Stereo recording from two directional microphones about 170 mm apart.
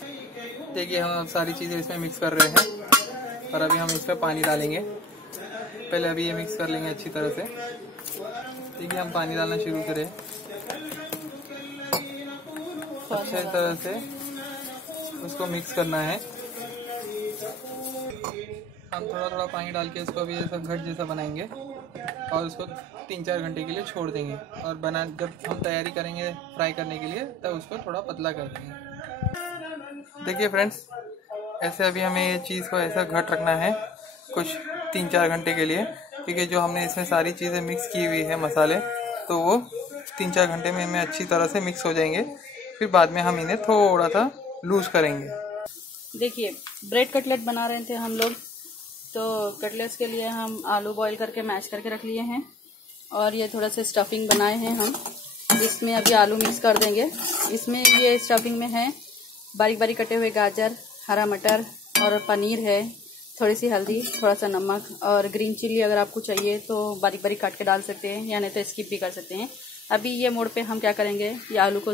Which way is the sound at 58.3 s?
20° left (ahead or behind).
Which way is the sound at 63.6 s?
10° left (ahead or behind).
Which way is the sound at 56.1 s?
20° left (ahead or behind).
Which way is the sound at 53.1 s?
30° left (ahead or behind).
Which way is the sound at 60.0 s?
20° left (ahead or behind).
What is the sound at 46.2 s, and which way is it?
Speech, 10° left (ahead or behind).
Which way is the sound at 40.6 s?
Centre (ahead or behind).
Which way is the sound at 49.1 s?
10° left (ahead or behind).